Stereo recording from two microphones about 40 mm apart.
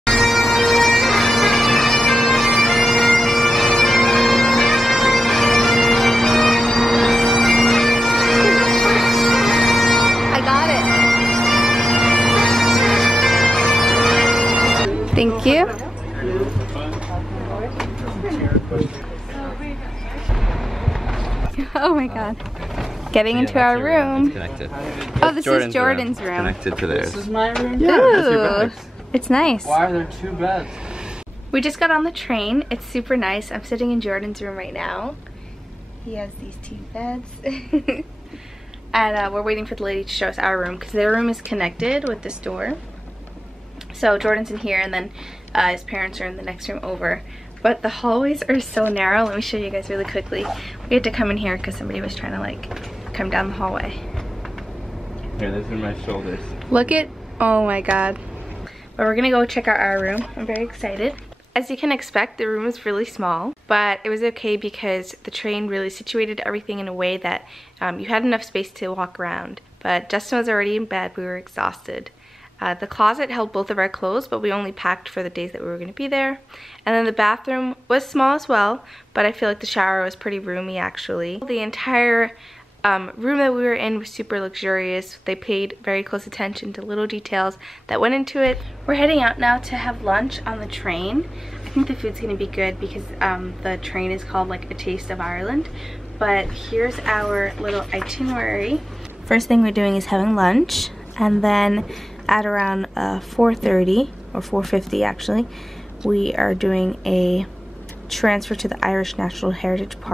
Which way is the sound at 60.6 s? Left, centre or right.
Centre.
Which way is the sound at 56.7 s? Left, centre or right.
Right.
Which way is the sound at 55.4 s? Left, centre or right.
Centre.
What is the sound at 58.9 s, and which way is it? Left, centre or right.
Speech, centre.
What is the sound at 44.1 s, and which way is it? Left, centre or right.
Speech, centre.